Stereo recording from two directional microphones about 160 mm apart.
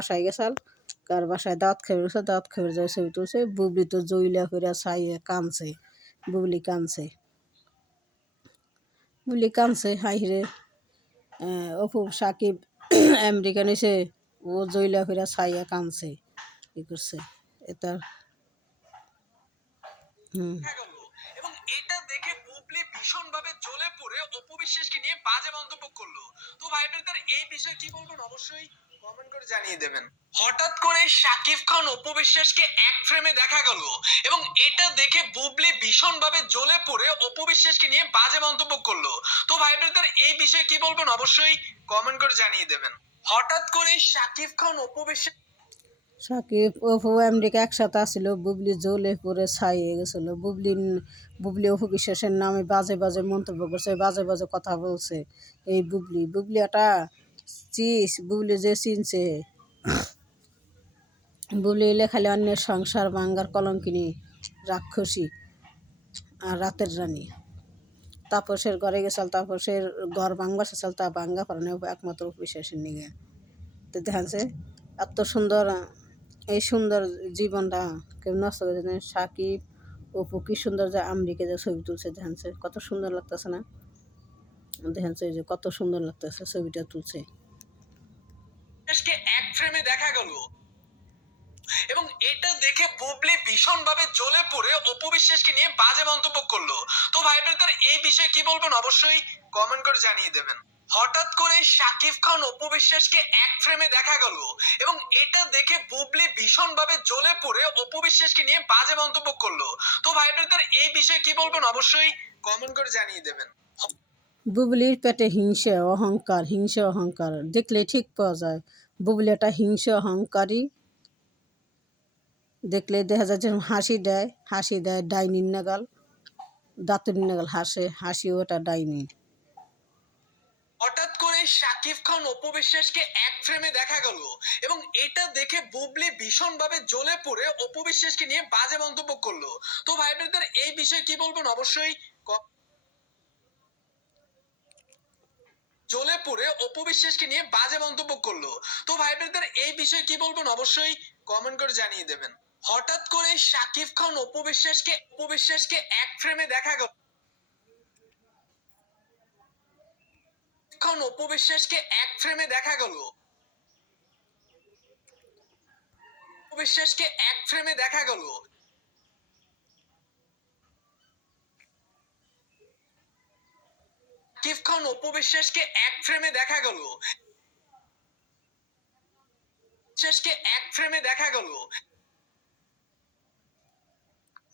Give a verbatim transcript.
বাসায় গেছাল কার বাসায় দাঁত খেয়ে গেছে দাঁত খেয়ে যায় ছবি তুলছে বুবলি তো জইলা করে চাইয়ে কানছে বুবলি কানছে বুবলি কানছে হাইরে অপু সাকিব আমেরিকা নিছে ও জইলা করে চাইয়ে কানছে ই করছে এটা হুম এবং এটা দেখে বুবলি ভীষণভাবে জ্বলে পড়ে অপু বিশ্বাসকে নিয়ে বাজে মন্তব্য করলো তো ভাই ব্রাদার এই বিষয়ে কি বলবেন অবশ্যই কমেন্ট করে জানিয়ে দেবেন হঠাৎ করে শাকিব খান অপু বিশ্বাসকে এক ফ্রেমে দেখা গেল এবং এটা দেখে বুবলি ভীষণভাবে জ্বলে পড়ে অপু বিশ্বাসকে নিয়ে বাজে মন্তব্য করলো তো ভাই ব্রাদার এই বিষয়ে কি বলবেন অবশ্যই কমেন্ট করে জানিয়ে দেবেন হঠাৎ করে শাকিব খান অপু বিশ্বাস সাকিব অপু আমেরিকা একসাথে আসছিল বুবলি জ্বলে পড়ে ছাইয়ে গেছিল বুবলি বুবলি অপু বিশ্বাসের নামে বাজে বাজে মন্তব্য করছে বাজে বাজে কথা বলছে এই বুবলি বুবলি একটা চিস বুবলি যে চিনছে বুবলি লেখালে অন্যের সংসার ভাঙ্গার কলঙ্কিনী রাক্ষসী আর রাতের রানী তাপসের ঘরে গেছাল তাপসের ঘর ভাঙবা শেষাল তা ভাঙ্গা পারে না একমাত্র অপু বিশ্বাসের নিগে তো দেখাচ্ছে এত সুন্দর এই সুন্দর জীবনটা কেউ নষ্ট করেছে সাকিব অপু কি সুন্দর যে আমেরিকা যে ছবি তুলছে দেখাচ্ছে কত সুন্দর লাগতেছে না দেখাচ্ছে যে কত সুন্দর লাগতেছে ছবিটা তুলছে এক ফ্রেমে দেখা গেল এবং এটা দেখে বুবলি ভীষণভাবে জ্বলে পড়ে অপু বিশ্বাসকে নিয়ে বাজে মন্তব্য করলো তো ভাই ব্রাদার এই বিষয়ে কি বলবেন অবশ্যই কমেন্ট করে জানিয়ে দেবেন হঠাৎ করে শাকিব খান অপু বিশ্বাসকে এক ফ্রেমে দেখা গেল এবং এটা দেখে বুবলি ভীষণভাবে জ্বলে পড়ে অপু বিশ্বাসকে নিয়ে বাজে মন্তব্য করলো তো ভাই ব্রাদার এই বিষয়ে কি বলবেন অবশ্যই কমেন্ট করে জানিয়ে দেবেন বুবলির পেটে হিংসা অহংকার হিংসা অহংকার দেখলে ঠিক পাওয়া যায় বুবলি একটা হিংসা অহংকারী দেখলে দেখা যায় যে হাসি দেয় হাসি দেয় ডাইনির নাগাল দাঁতুর নাগাল হাসে হাসিও একটা ডাইনি হঠাৎ করে শাকিব খান অপু বিশ্বাসকে এক ফ্রেমে দেখা গেল এবং এটা দেখে বুবলি ভীষণভাবে জ্বলে পড়ে অপু বিশ্বাসকে নিয়ে বাজে মন্তব্য করলো তো ভাই ব্রাদার এই বিষয়ে কি বলবেন অবশ্যই জ্বলে পড়ে অপু বিশ্বাসকে নিয়ে বাজে মন্তব্য করলো তো ভাই ব্রাদার এই বিষয়ে কি বলবেন অবশ্যই কমেন্ট করে জানিয়ে দেবেন হঠাৎ করে শাকিব খান অপু বিশ্বাসকে অপু বিশ্বাসকে এক ফ্রেমে দেখা গেল খান অপু বিশ্বাসকে এক ফ্রেমে দেখা গেল অপু বিশ্বাসকে এক ফ্রেমে দেখা গেল শাকিব খান অপু বিশ্বাসকে এক ফ্রেমে দেখা গেল বিশ্বাসকে এক ফ্রেমে দেখা গেল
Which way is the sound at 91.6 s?
60° left (ahead or behind).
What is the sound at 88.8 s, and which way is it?
A woman's voice, 55° left (ahead or behind).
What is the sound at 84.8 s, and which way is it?
Speech, 10° right (ahead or behind).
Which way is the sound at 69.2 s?
20° right (ahead or behind).